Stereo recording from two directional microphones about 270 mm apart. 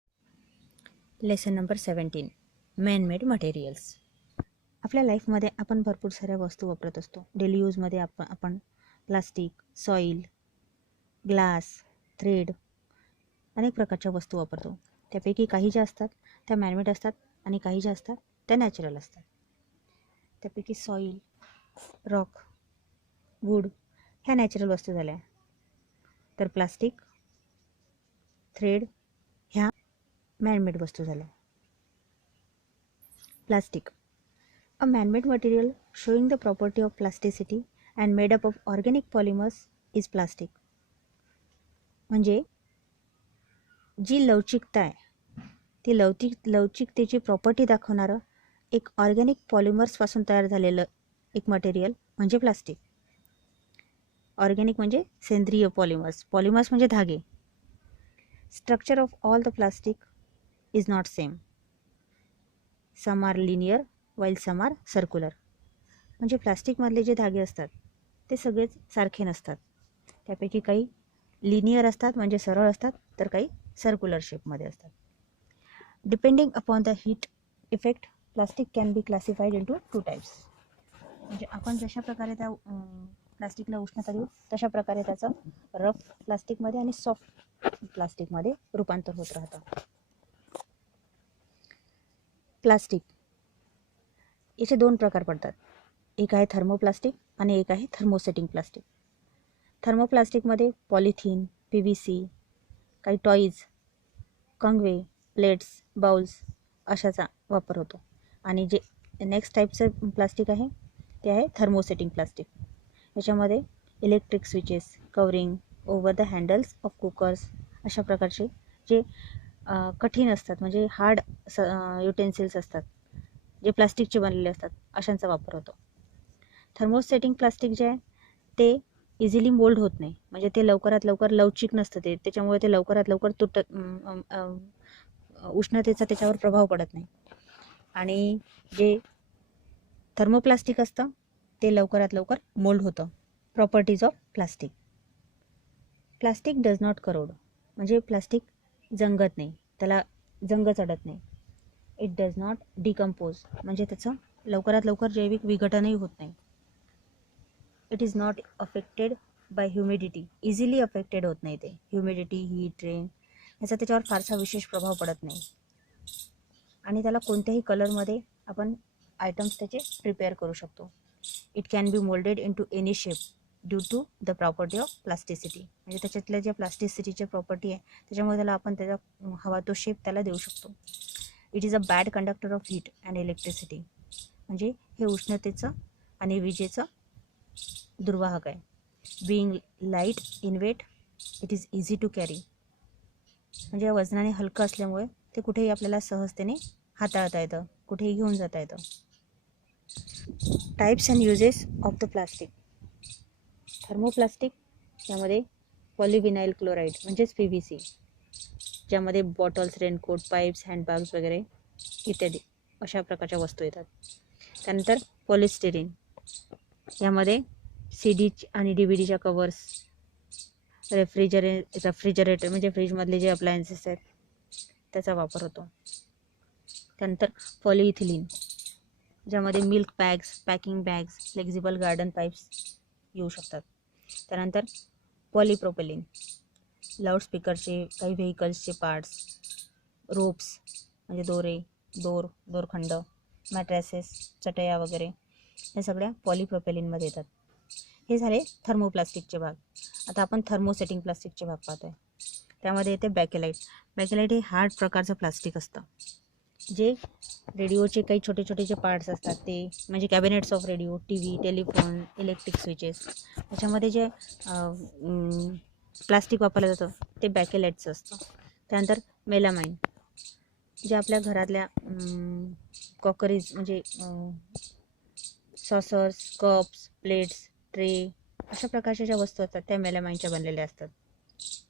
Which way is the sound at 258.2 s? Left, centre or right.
Right.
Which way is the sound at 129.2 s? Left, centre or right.
Right.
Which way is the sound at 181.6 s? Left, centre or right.
Right.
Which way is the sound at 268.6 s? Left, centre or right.
Right.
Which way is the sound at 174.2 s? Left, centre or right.
Right.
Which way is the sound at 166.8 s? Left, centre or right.
Right.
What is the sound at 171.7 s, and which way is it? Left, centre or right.
Speech, right.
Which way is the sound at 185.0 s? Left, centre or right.
Right.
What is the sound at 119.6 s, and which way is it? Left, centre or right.
Speech, right.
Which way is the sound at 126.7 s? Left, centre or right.
Right.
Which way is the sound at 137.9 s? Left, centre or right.
Right.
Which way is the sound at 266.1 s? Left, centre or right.
Right.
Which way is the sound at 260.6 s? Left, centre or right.
Centre.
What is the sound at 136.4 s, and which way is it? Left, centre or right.
Speech, right.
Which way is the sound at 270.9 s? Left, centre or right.
Right.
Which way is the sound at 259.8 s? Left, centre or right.
Right.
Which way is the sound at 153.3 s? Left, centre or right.
Right.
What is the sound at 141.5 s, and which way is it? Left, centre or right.
A woman's voice, right.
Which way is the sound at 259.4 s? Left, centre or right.
Centre.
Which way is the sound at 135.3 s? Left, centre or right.
Right.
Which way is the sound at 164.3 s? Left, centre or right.
Right.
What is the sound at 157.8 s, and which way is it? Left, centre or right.
A woman's voice, right.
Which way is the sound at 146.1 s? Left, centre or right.
Right.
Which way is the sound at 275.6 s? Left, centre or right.
Right.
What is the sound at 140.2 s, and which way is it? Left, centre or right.
Speech, right.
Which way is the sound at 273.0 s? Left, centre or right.
Right.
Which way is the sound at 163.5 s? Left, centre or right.
Right.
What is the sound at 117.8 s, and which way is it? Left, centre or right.
Speech, right.